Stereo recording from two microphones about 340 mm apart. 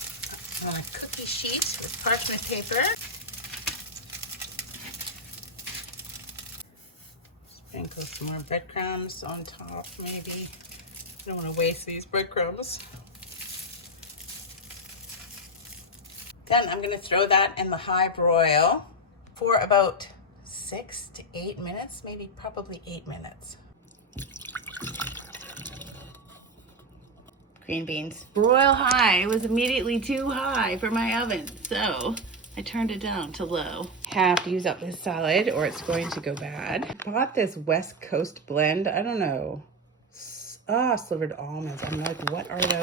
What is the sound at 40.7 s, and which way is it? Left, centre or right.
A woman's voice, centre.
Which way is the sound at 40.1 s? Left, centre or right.
Left.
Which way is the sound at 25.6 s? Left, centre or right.
Centre.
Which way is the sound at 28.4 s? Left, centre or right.
Right.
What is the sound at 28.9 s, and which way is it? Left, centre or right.
A woman's voice, centre.